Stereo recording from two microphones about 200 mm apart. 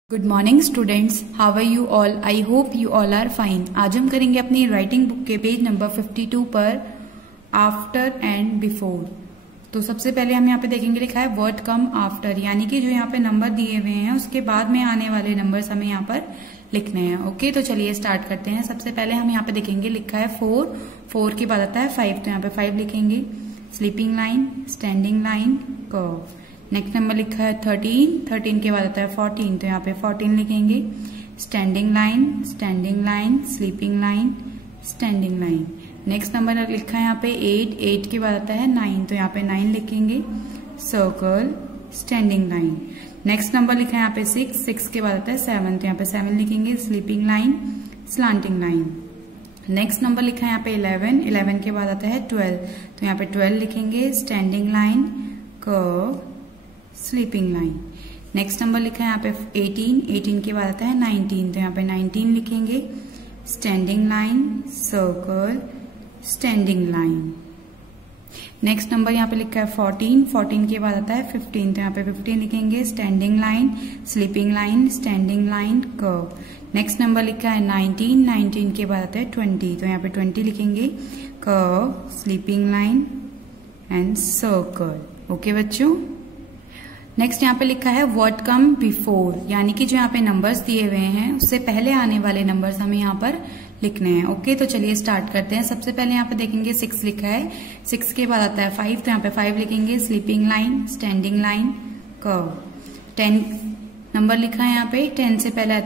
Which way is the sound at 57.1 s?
50° right (ahead or behind).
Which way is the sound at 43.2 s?
50° right (ahead or behind).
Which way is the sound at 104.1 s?
45° right (ahead or behind).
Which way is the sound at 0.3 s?
45° right (ahead or behind).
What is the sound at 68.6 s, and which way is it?
A woman's voice, 50° right (ahead or behind).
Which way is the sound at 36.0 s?
45° right (ahead or behind).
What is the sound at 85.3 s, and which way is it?
A woman's voice, 45° right (ahead or behind).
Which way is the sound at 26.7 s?
45° right (ahead or behind).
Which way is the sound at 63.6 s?
50° right (ahead or behind).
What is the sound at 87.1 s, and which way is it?
A woman's voice, 45° right (ahead or behind).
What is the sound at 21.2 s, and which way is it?
A woman's voice, 45° right (ahead or behind).